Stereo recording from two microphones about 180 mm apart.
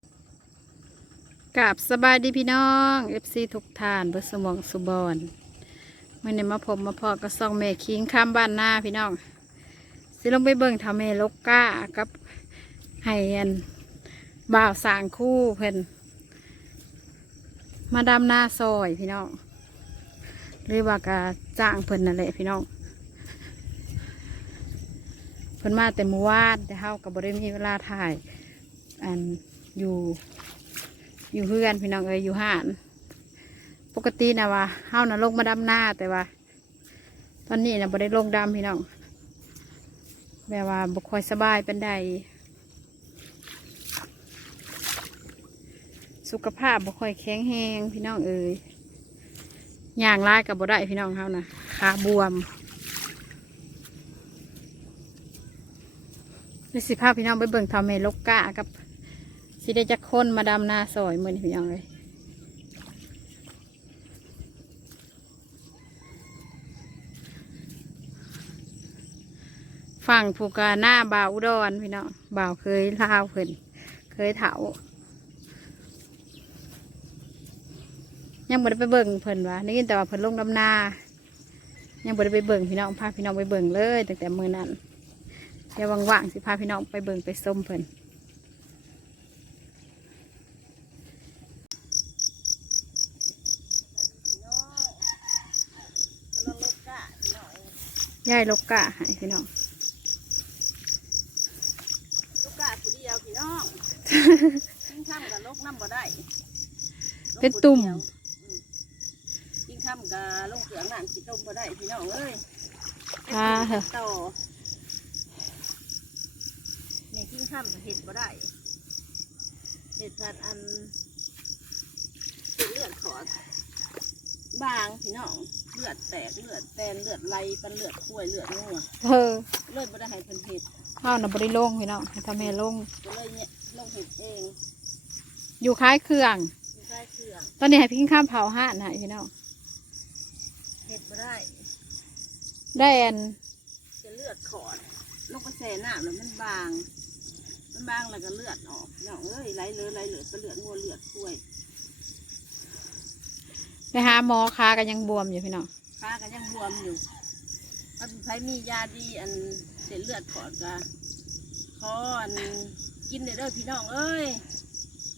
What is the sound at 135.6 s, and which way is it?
Cricket, centre (ahead or behind).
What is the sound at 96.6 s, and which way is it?
Cricket, 5° right (ahead or behind).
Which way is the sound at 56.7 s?
10° right (ahead or behind).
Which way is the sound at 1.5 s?
Centre (ahead or behind).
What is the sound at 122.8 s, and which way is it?
Speech, 5° right (ahead or behind).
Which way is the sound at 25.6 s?
20° right (ahead or behind).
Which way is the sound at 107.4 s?
5° left (ahead or behind).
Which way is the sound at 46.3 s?
10° right (ahead or behind).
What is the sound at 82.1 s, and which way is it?
Speech, 20° right (ahead or behind).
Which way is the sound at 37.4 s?
20° right (ahead or behind).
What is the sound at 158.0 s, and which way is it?
Speech, 10° left (ahead or behind).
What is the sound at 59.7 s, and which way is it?
Speech, 25° right (ahead or behind).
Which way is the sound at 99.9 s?
60° left (ahead or behind).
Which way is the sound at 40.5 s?
15° right (ahead or behind).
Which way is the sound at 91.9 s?
45° left (ahead or behind).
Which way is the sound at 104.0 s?
15° right (ahead or behind).